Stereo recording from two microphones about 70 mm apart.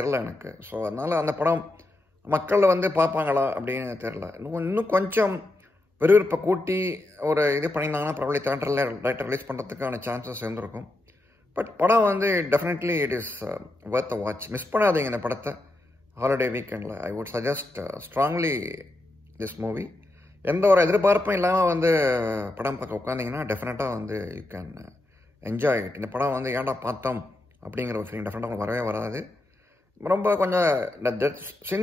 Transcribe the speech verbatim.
தெரில எனக்கு. ஸோ அதனால் அந்த படம் மக்கள் வந்து பார்ப்பாங்களா அப்படின்னு தெரில. இன்னும் இன்னும் கொஞ்சம் விறுவிறுப்பை கூட்டி ஒரு இது பண்ணியிருந்தாங்கன்னா ப்ராபப்லி தியேட்டரில் டைரக்டர் ரிலீஸ் பண்ணுறதுக்கான சான்சஸ் இருந்திருக்கும். பட் படம் வந்து definitely it is worth a watch. Miss பண்ணாதீங்க இந்த படத்தை ஹாலிடே வீக்கெண்டில். I would suggest strongly this movie. எந்த ஒரு எதிர்பார்ப்பும் இல்லாமல் வந்து படம் பார்க்க உட்காந்திங்கன்னா டெஃபினட்டாக வந்து யூ கேன் என்ஜாய் இட். இந்த படம் வந்து ஏன்டா பார்த்தோம் அப்படிங்கிற ஒரு ஃபீலிங் டெஃபினட்டாக உங்களுக்கு வரவே வராது. ரொம்ப கொஞ்சம்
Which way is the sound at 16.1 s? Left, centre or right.
Right.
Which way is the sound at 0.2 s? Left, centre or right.
Right.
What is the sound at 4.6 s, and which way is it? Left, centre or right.
A man's voice, right.